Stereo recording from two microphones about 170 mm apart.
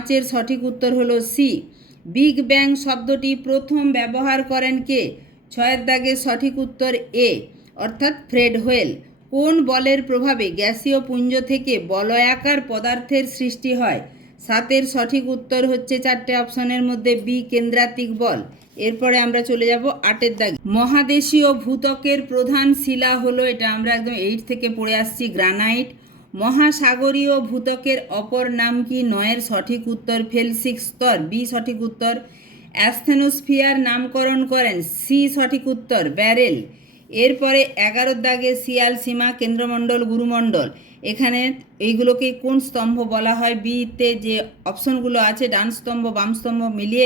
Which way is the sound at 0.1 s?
60° right (ahead or behind).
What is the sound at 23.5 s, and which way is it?
Speech, 65° right (ahead or behind).